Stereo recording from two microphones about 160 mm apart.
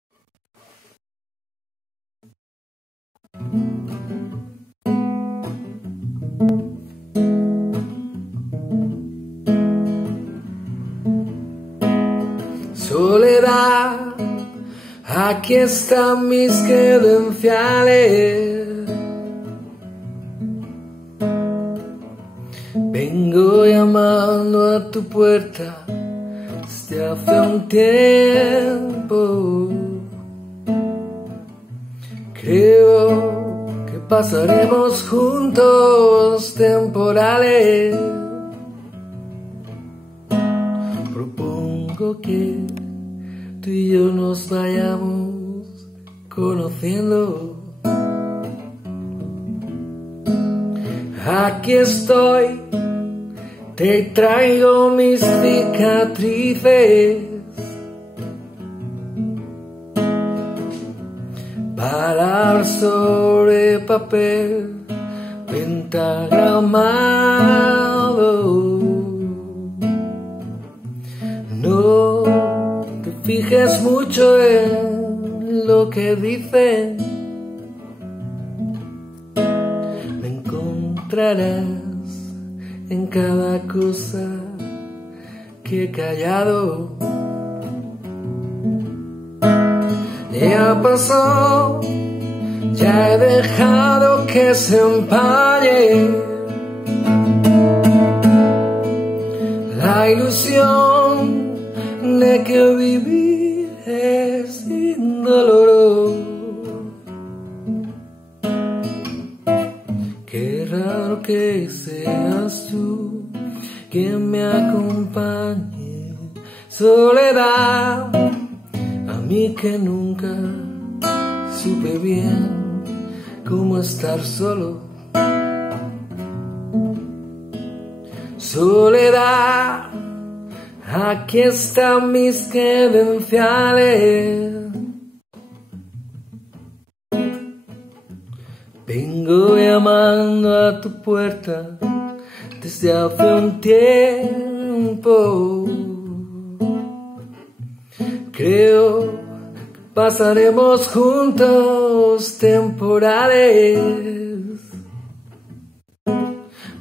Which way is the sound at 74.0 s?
10° left (ahead or behind).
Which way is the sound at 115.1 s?
10° left (ahead or behind).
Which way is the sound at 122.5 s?
15° right (ahead or behind).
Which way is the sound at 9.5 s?
15° right (ahead or behind).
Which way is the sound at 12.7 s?
5° left (ahead or behind).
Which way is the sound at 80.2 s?
10° left (ahead or behind).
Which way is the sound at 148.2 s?
10° left (ahead or behind).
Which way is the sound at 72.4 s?
15° right (ahead or behind).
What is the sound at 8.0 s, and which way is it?
Music, 15° right (ahead or behind).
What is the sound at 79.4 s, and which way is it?
Music, 15° right (ahead or behind).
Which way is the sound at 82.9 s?
10° left (ahead or behind).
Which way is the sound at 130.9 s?
5° left (ahead or behind).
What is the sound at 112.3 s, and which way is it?
Music, 10° left (ahead or behind).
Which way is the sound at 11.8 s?
10° right (ahead or behind).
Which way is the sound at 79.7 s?
10° left (ahead or behind).